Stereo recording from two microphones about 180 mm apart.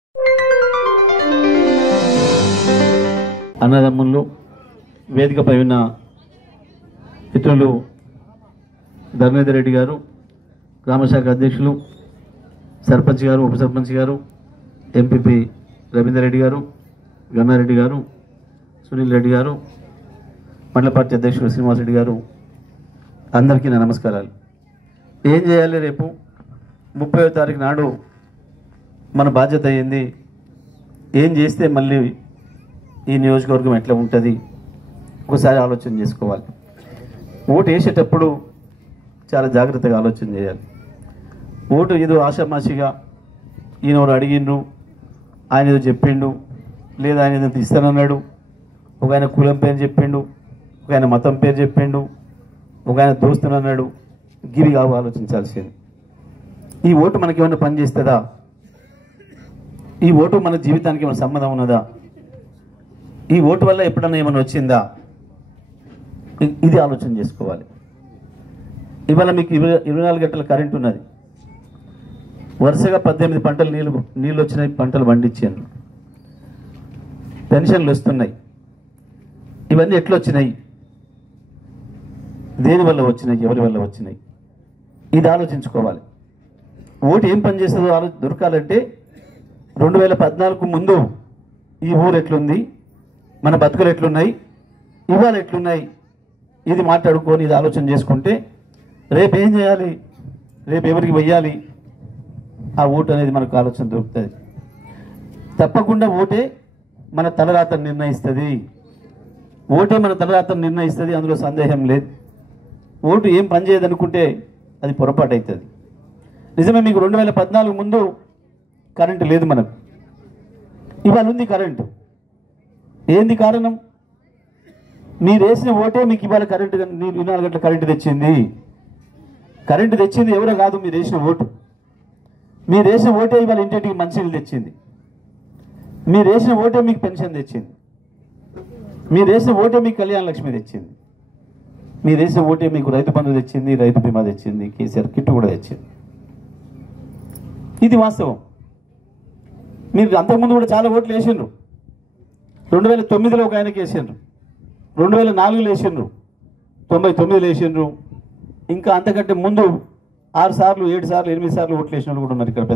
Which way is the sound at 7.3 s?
Centre (ahead or behind).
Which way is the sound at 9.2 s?
5° left (ahead or behind).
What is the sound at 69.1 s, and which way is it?
Speech, 10° left (ahead or behind).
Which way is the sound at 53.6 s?
15° right (ahead or behind).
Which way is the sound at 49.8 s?
20° right (ahead or behind).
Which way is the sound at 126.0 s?
10° left (ahead or behind).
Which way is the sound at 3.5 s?
10° left (ahead or behind).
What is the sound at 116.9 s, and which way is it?
A man's voice, 10° left (ahead or behind).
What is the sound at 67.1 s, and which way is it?
Speech, 15° right (ahead or behind).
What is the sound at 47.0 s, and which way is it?
Speech, 15° right (ahead or behind).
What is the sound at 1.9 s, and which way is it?
Music, centre (ahead or behind).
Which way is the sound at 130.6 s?
10° left (ahead or behind).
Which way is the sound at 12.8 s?
5° left (ahead or behind).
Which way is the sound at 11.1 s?
5° left (ahead or behind).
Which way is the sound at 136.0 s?
10° left (ahead or behind).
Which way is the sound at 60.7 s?
10° right (ahead or behind).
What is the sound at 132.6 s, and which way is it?
A man's voice, 10° left (ahead or behind).